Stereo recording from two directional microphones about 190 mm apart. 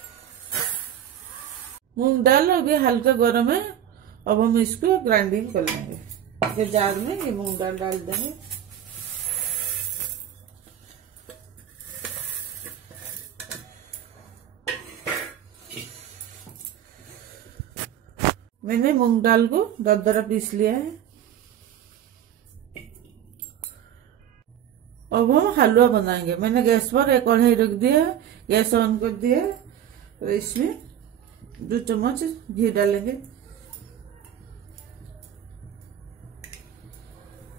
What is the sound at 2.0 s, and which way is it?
Speech, 50° right (ahead or behind).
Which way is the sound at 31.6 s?
55° right (ahead or behind).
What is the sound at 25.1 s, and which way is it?
A woman's voice, 55° right (ahead or behind).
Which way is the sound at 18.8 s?
50° right (ahead or behind).